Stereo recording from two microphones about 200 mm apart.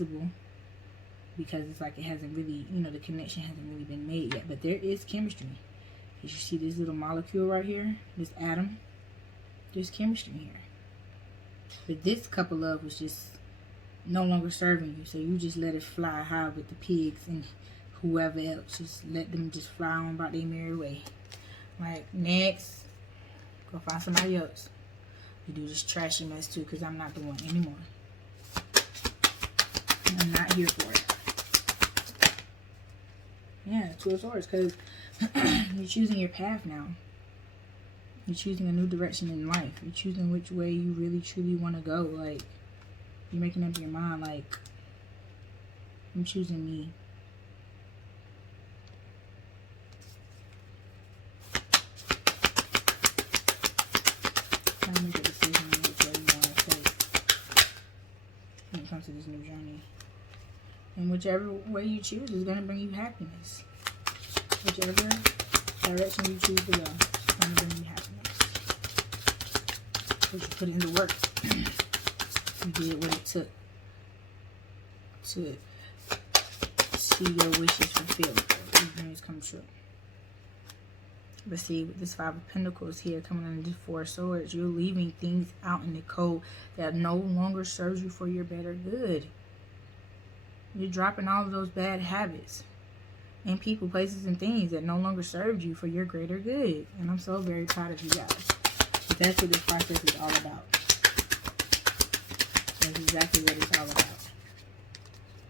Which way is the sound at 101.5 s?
20° right (ahead or behind).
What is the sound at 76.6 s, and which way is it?
Speech, 15° right (ahead or behind).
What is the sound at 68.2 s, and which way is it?
Shuffling cards, 5° right (ahead or behind).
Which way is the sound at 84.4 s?
10° right (ahead or behind).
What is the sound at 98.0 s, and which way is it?
Speech, 5° left (ahead or behind).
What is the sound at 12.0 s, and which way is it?
Speech, 25° right (ahead or behind).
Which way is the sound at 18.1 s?
25° right (ahead or behind).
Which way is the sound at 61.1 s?
25° right (ahead or behind).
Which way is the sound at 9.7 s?
25° right (ahead or behind).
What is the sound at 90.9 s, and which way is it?
Speech, 15° right (ahead or behind).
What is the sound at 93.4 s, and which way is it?
Speech, 10° right (ahead or behind).